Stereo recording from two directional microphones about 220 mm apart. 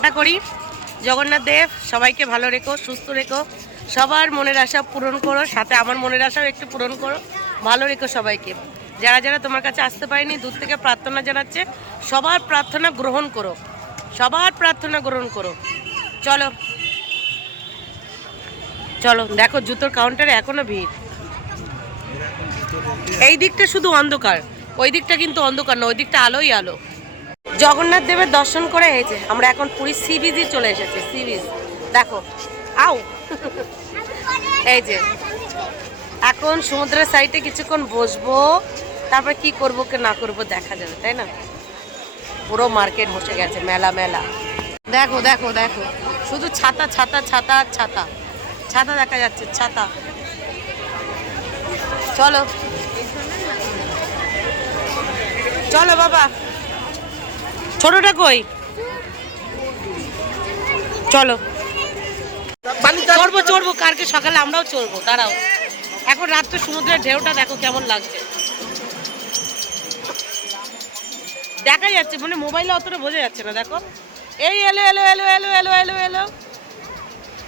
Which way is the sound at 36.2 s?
5° left (ahead or behind).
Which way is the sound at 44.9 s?
30° right (ahead or behind).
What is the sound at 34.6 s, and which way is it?
A woman's voice, 5° left (ahead or behind).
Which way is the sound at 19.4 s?
10° left (ahead or behind).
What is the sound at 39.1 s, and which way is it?
Speech, 10° left (ahead or behind).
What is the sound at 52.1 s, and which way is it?
Speech, 30° right (ahead or behind).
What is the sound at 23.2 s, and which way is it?
A woman's voice, 10° left (ahead or behind).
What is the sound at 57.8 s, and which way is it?
Speech, 5° left (ahead or behind).